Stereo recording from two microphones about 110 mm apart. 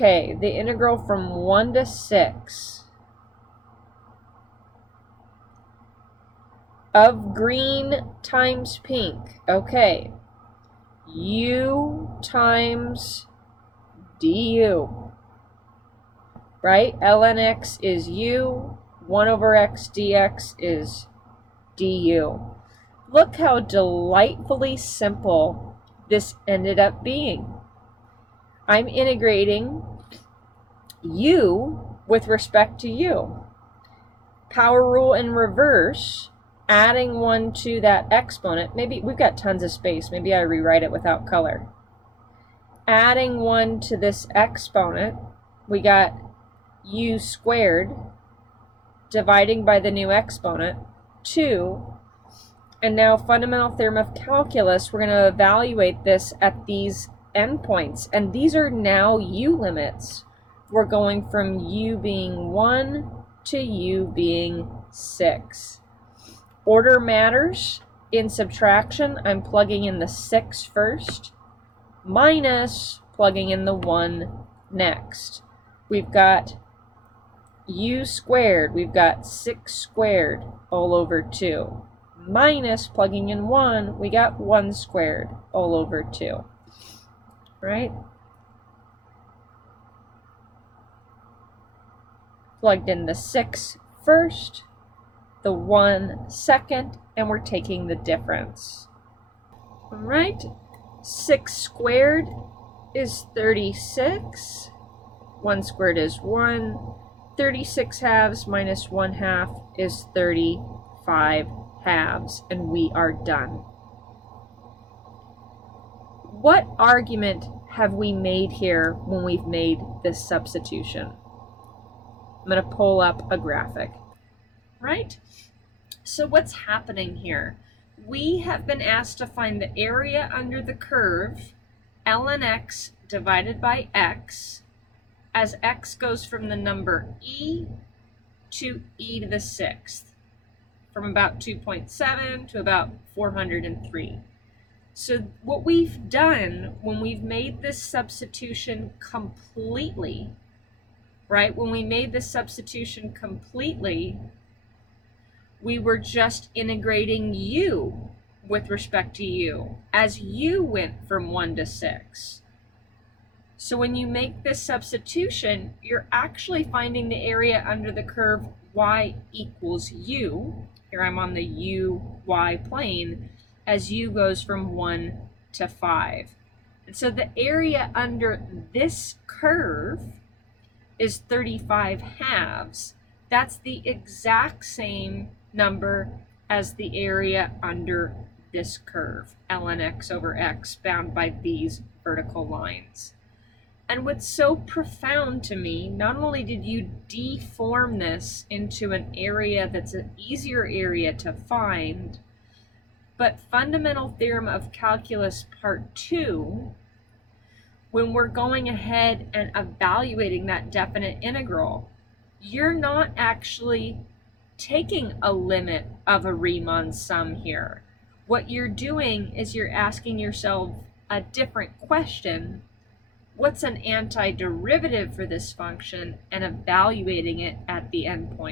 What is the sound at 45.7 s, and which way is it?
Speech, 60° left (ahead or behind).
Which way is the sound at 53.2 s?
55° left (ahead or behind).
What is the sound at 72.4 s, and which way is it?
Speech, 60° left (ahead or behind).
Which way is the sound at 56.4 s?
45° left (ahead or behind).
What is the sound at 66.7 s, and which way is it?
Speech, 60° left (ahead or behind).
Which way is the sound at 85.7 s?
65° left (ahead or behind).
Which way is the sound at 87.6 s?
55° left (ahead or behind).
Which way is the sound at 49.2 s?
60° left (ahead or behind).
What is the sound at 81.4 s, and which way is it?
Speech, 70° left (ahead or behind).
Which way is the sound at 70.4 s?
55° left (ahead or behind).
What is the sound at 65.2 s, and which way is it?
Speech, 55° left (ahead or behind).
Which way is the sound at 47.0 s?
70° left (ahead or behind).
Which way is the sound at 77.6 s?
60° left (ahead or behind).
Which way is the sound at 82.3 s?
55° left (ahead or behind).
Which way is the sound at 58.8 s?
65° left (ahead or behind).